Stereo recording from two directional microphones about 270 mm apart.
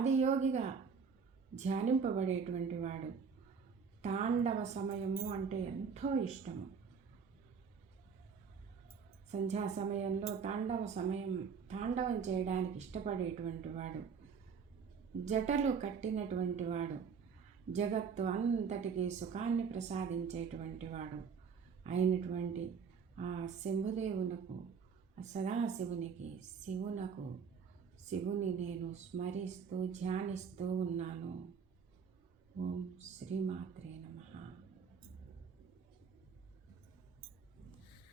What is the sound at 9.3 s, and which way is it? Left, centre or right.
A woman's voice, right.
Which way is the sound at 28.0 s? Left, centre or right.
Right.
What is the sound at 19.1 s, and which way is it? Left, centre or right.
Speech, right.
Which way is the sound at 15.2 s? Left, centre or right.
Right.